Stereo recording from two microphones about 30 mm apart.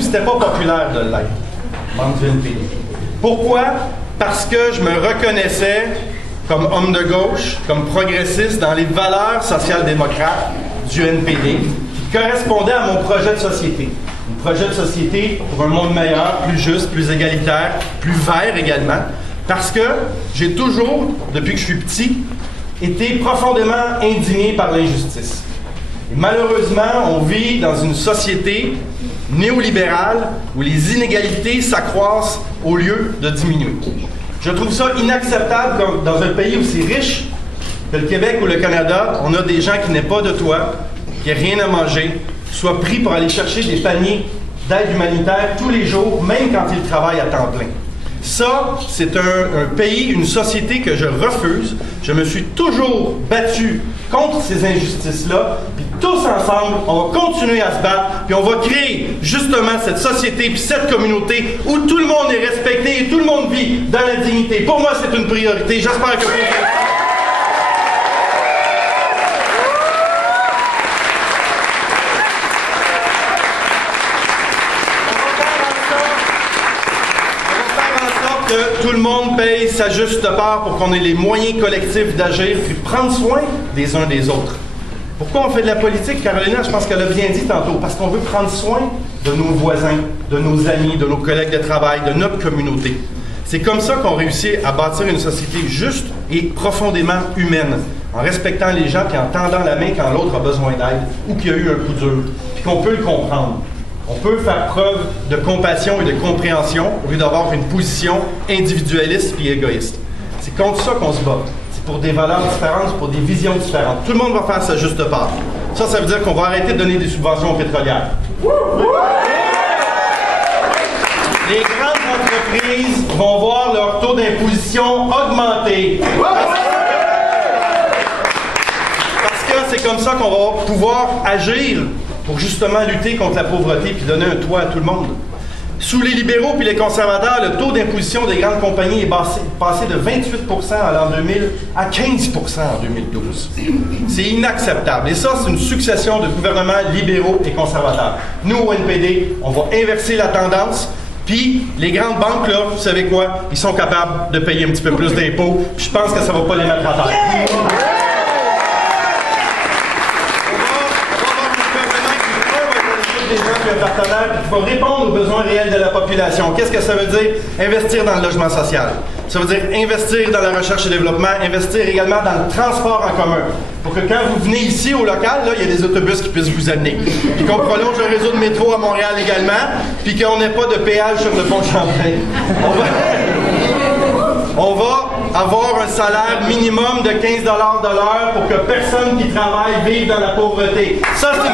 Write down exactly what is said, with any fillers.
C'était pas populaire de l'être, Mandeville-P. Pourquoi? Parce que je me reconnaissais comme homme de gauche, comme progressiste dans les valeurs social-démocrates du N P D, qui correspondaient à mon projet de société. Un projet de société pour un monde meilleur, plus juste, plus égalitaire, plus vert également. Parce que j'ai toujours, depuis que je suis petit, été profondément indigné par l'injustice. Et malheureusement, on vit dans une société néolibérale où les inégalités s'accroissent au lieu de diminuer. Je trouve ça inacceptable comme dans un pays aussi riche que le Québec ou le Canada, on a des gens qui n'aient pas de toit, qui n'aient rien à manger, soient pris pour aller chercher des paniers d'aide humanitaire tous les jours, même quand ils travaillent à temps plein. Ça, c'est un, un pays, une société que je refuse. Je me suis toujours battu contre ces injustices-là. Puis tous ensemble, on va continuer à se battre. Puis on va créer justement cette société puis cette communauté où tout le monde est respecté et tout le monde vit dans la dignité. Pour moi, c'est une priorité. J'espère que vous... que tout le monde paye sa juste part pour qu'on ait les moyens collectifs d'agir puis prendre soin des uns des autres. Pourquoi on fait de la politique, Carolina? Je pense qu'elle a bien dit tantôt. Parce qu'on veut prendre soin de nos voisins, de nos amis, de nos collègues de travail, de notre communauté. C'est comme ça qu'on réussit à bâtir une société juste et profondément humaine, en respectant les gens puis en tendant la main quand l'autre a besoin d'aide ou qu'il y a eu un coup dur, puis qu'on peut le comprendre. On peut faire preuve de compassion et de compréhension au lieu d'avoir une position individualiste et égoïste. C'est contre ça qu'on se bat. C'est pour des valeurs différentes, c'est pour des visions différentes. Tout le monde va faire sa juste part. Ça, ça veut dire qu'on va arrêter de donner des subventions aux pétrolières. Les grandes entreprises vont voir leur taux d'imposition augmenter. Parce que c'est comme ça qu'on va pouvoir agir pour justement lutter contre la pauvreté puis donner un toit à tout le monde. Sous les libéraux puis les conservateurs, le taux d'imposition des grandes compagnies est passé, passé de vingt-huit pour cent en l'an deux mille à quinze pour cent en deux mille douze. C'est inacceptable. Et ça, c'est une succession de gouvernements libéraux et conservateurs. Nous, au N P D, on va inverser la tendance. Puis, les grandes banques, là, vous savez quoi? Ils sont capables de payer un petit peu plus d'impôts. Puis, je pense que ça ne va pas les mettre à terre. Des gens qui ont un partenaire qui va répondre aux besoins réels de la population. Qu'est-ce que ça veut dire? Investir dans le logement social. Ça veut dire investir dans la recherche et développement, investir également dans le transport en commun. Pour que quand vous venez ici au local, là, il y a des autobus qui puissent vous amener. Puis qu'on prolonge le réseau de métro à Montréal également, puis qu'on n'ait pas de péage sur le pont Champlain. On va... On va avoir un salaire minimum de quinze dollars de l'heure pour que personne qui travaille vive dans la pauvreté. Ça, c'est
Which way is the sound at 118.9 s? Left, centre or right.
Right.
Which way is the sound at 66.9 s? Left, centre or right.
Right.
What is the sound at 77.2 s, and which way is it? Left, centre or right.
Applause, centre.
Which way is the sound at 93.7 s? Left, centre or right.
Centre.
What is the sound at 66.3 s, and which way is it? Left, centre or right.
A man's voice, right.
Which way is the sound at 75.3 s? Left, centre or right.
Centre.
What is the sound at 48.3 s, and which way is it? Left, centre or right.
A man's voice, centre.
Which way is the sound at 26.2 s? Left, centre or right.
Centre.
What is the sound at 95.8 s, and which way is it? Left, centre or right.
A man's voice, centre.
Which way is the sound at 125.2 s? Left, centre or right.
Centre.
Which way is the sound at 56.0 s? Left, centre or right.
Centre.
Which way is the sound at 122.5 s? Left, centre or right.
Centre.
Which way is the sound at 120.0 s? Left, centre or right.
Right.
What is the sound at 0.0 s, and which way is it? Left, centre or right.
A man's voice, centre.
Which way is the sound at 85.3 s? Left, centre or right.
Centre.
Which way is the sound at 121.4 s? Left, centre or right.
Centre.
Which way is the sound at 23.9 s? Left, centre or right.
Centre.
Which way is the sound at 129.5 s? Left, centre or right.
Centre.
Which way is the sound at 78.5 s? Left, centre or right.
Centre.